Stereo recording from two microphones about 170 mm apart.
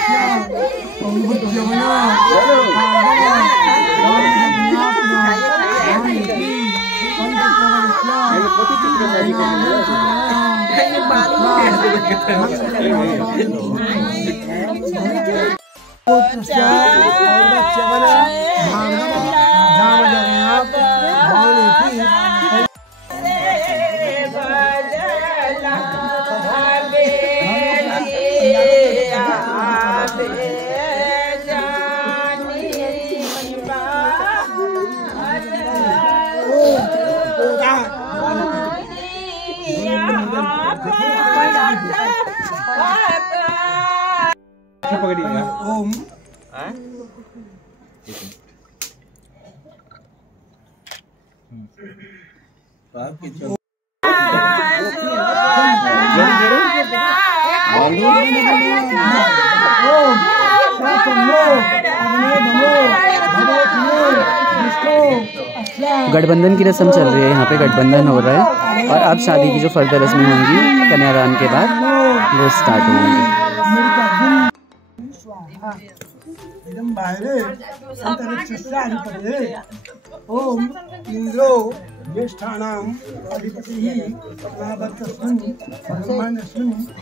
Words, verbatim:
पकड़िएगा ओम गठबंधन की रस्म चल रही है, यहाँ पे गठबंधन हो रहा है और अब शादी की जो फर्दर रस्में होंगी कन्यादान के बाद वो स्टार्ट होंगी। ओम इंद्रो ज्येष्ठानां अधिपतिः ब्रह्मावर्तस्मिन् ब्रह्माण्डस्मिन्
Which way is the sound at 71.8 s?
15° left (ahead or behind).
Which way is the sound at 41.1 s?
20° right (ahead or behind).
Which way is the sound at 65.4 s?
5° left (ahead or behind).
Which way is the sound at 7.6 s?
10° right (ahead or behind).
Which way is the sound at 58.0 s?
10° left (ahead or behind).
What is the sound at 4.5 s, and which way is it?
Music, centre (ahead or behind).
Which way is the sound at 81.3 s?
25° left (ahead or behind).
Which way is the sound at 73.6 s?
10° left (ahead or behind).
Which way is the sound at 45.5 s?
5° right (ahead or behind).